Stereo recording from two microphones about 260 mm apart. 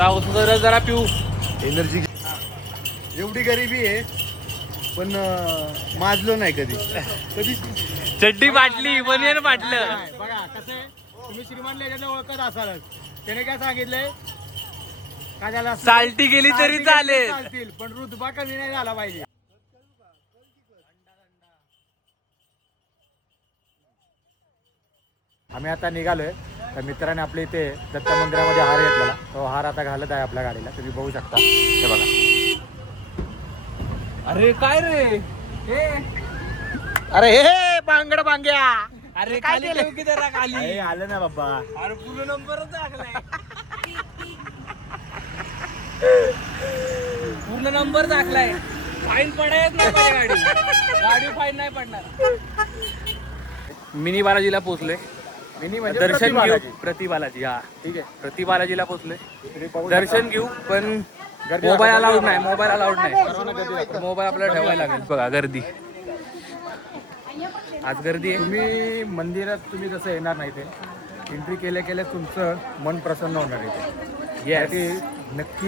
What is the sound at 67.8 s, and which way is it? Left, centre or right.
Speech, centre.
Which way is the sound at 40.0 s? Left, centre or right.
Right.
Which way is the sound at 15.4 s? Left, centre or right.
Centre.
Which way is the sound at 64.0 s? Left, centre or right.
Centre.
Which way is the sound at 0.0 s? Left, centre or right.
Centre.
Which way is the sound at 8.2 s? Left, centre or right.
Centre.